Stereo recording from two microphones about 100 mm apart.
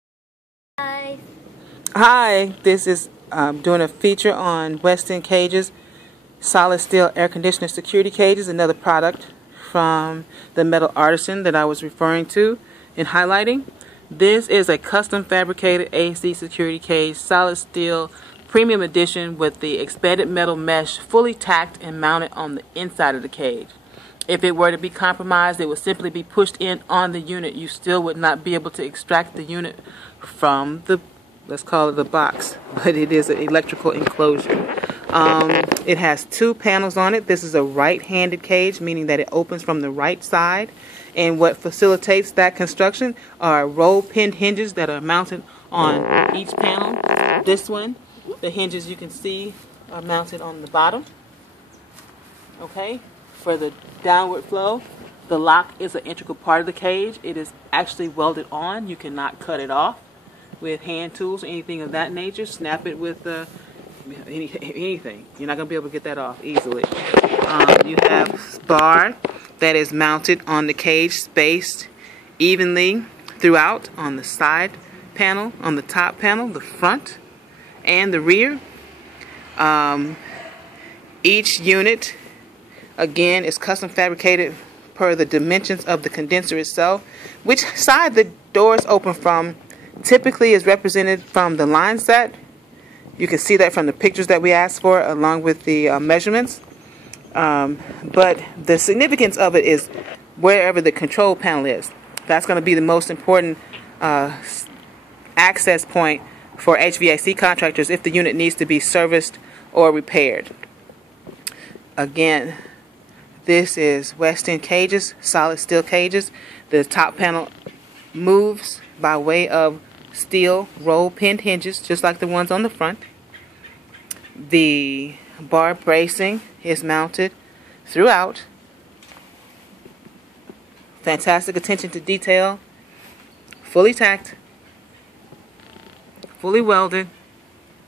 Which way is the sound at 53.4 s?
40° left (ahead or behind).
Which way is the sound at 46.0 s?
20° left (ahead or behind).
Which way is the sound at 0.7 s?
25° left (ahead or behind).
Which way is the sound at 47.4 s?
35° left (ahead or behind).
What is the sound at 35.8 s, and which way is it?
A man's voice, 20° right (ahead or behind).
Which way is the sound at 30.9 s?
10° right (ahead or behind).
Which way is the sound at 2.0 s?
20° right (ahead or behind).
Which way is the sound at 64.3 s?
15° right (ahead or behind).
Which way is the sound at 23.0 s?
10° right (ahead or behind).